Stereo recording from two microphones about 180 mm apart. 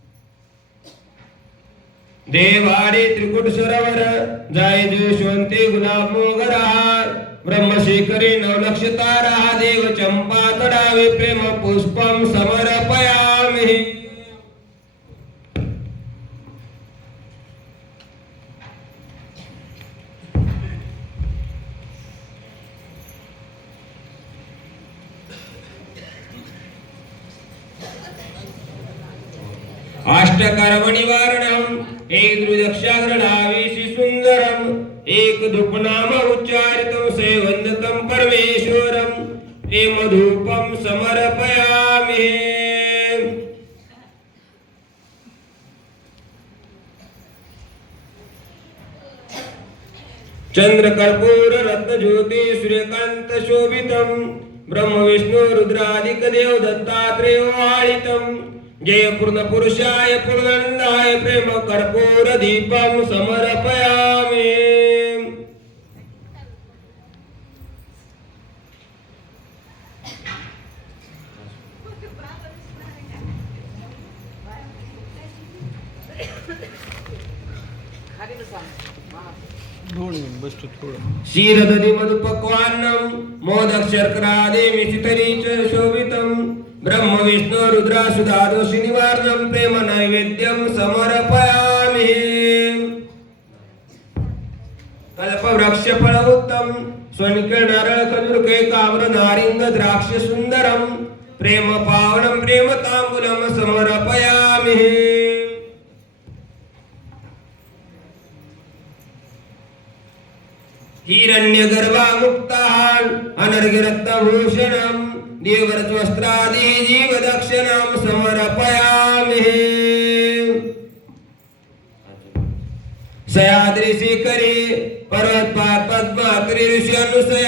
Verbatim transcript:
देवारी त्रिकुट सरोवर जाय जयवंते गुलाब मोगरा ब्रह्मशेखरी नवलक्ष तारा देव चंपा तडावे प्रेम पुष्पम समर्पयामि। अष्टकर्म निवारणम एक द्रुदक्षाग्रणावेशि सुंदरम एक दुपनाम उच्चारितं सेवन्दतं परमेश्वरं प्रेमधूपं समर्पयामि। चंद्रकर्पूर रत्नज्योति सूर्यकांत शोभितं ब्रह्म विष्णु रुद्रादिक देव दत्तात्रेय वाळितं जय पूर्ण पुरुषाय पूर्णानंदाय प्रेम कर्पूर दीपं समर्पयामि। क्षीरदधि मधुपक्वान्नं मोदक शर्करादि मिश्रितरी च शोभितं ब्रह्म विष्णु रुद्रा सुधादोषि निवारणं प्रेम नैवेद्यं समर्पयामि। कल्पवृक्ष फल उत्तम स्वनिकर नारळ खजूर केक आम्र नारिंग द्राक्ष सुंदरं प्रेम पावनं प्रेम तांबूलं समर्पयामि। हिरण्य गर्भा मुक्ताहार अनर्घ्यरत्नभूषणं देवरत्वस्त्रादि जीवदक्षिणां समर्पयामि। सह्याद्री शिखरे पर्वतपाद पद्माकरी ऋषि अनुसया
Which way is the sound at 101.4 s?
80° left.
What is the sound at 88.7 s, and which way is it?
A man's voice, 80° left.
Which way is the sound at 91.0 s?
75° left (ahead or behind).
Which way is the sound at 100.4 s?
85° left.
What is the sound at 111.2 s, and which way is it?
A man's voice, 85° left.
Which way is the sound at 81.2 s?
75° left (ahead or behind).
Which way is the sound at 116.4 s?
80° left.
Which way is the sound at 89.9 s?
75° left (ahead or behind).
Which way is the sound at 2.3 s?
70° left (ahead or behind).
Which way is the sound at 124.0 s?
80° left.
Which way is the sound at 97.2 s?
75° left (ahead or behind).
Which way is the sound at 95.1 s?
65° left (ahead or behind).